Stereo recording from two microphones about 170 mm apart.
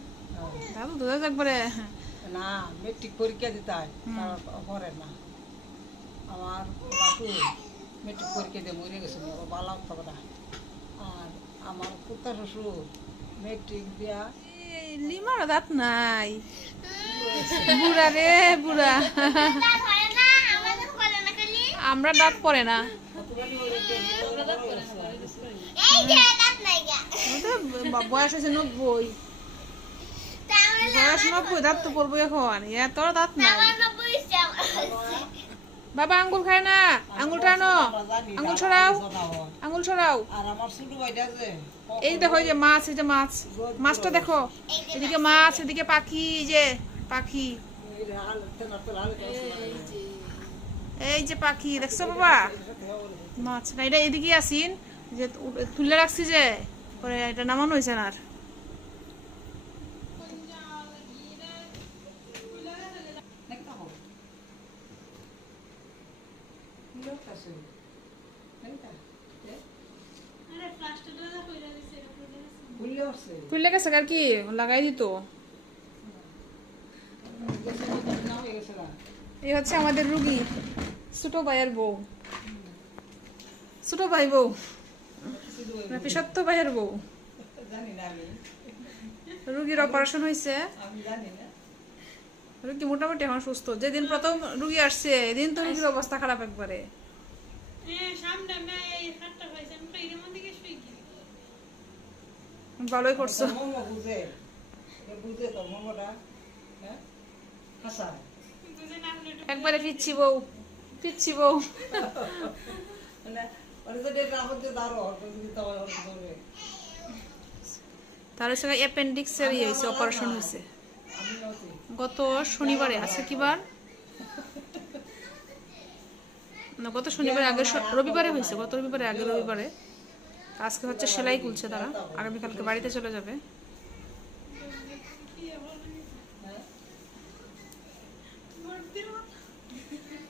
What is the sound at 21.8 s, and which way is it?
A woman's voice, 5° right (ahead or behind).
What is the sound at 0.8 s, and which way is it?
A woman's voice, 10° right (ahead or behind).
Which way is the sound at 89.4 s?
15° right (ahead or behind).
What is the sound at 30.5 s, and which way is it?
Child singing, 55° right (ahead or behind).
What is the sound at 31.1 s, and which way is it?
A woman's voice, 15° right (ahead or behind).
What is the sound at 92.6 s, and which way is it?
Speech, 10° right (ahead or behind).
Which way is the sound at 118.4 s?
10° right (ahead or behind).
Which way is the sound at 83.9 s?
20° right (ahead or behind).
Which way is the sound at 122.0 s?
5° right (ahead or behind).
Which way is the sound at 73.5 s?
25° right (ahead or behind).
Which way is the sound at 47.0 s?
Centre (ahead or behind).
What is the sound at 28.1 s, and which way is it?
A woman's voice, 25° right (ahead or behind).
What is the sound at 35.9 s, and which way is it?
A woman's voice, 5° right (ahead or behind).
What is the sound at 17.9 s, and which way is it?
A woman's voice, 5° right (ahead or behind).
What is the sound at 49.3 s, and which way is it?
Speech, 35° right (ahead or behind).